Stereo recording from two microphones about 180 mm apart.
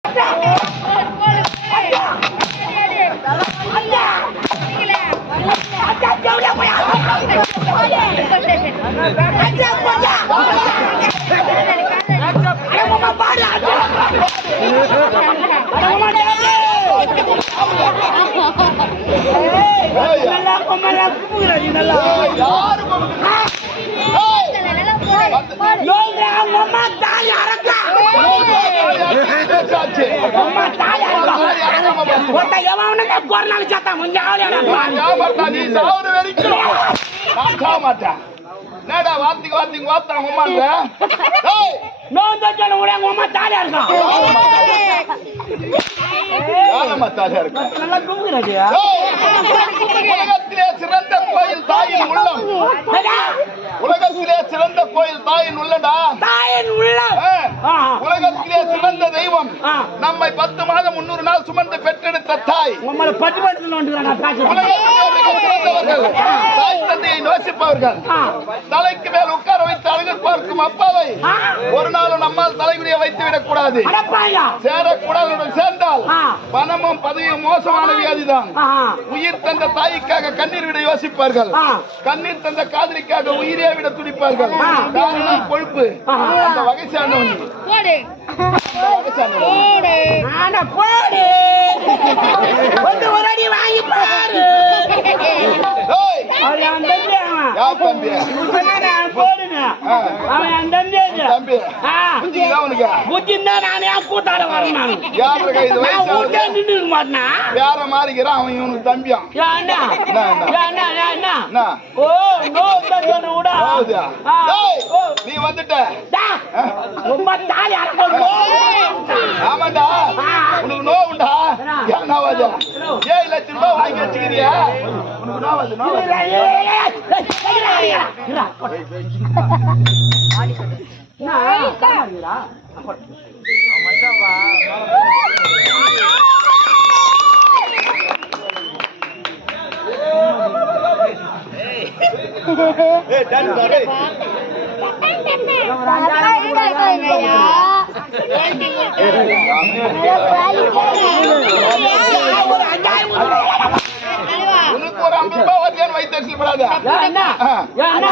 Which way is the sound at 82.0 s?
5° right (ahead or behind).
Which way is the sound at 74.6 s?
5° right (ahead or behind).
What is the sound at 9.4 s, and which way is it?
Music, 15° left (ahead or behind).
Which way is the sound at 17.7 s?
35° left (ahead or behind).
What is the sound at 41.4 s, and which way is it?
Speech, 5° right (ahead or behind).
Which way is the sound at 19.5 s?
15° left (ahead or behind).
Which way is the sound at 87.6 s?
40° left (ahead or behind).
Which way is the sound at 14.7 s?
35° left (ahead or behind).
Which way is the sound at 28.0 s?
40° left (ahead or behind).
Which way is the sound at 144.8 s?
35° left (ahead or behind).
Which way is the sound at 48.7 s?
5° right (ahead or behind).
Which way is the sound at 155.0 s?
5° right (ahead or behind).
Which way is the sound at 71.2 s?
10° left (ahead or behind).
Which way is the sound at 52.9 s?
10° left (ahead or behind).